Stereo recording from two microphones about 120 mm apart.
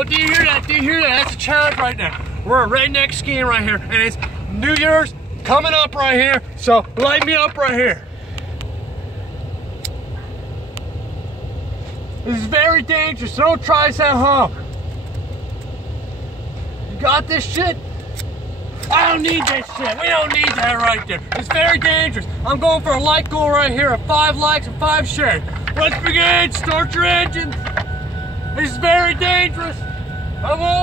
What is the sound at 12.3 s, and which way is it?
Speech, 30° right (ahead or behind).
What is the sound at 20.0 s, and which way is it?
Speech, centre (ahead or behind).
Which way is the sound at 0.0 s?
5° right (ahead or behind).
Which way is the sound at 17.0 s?
25° right (ahead or behind).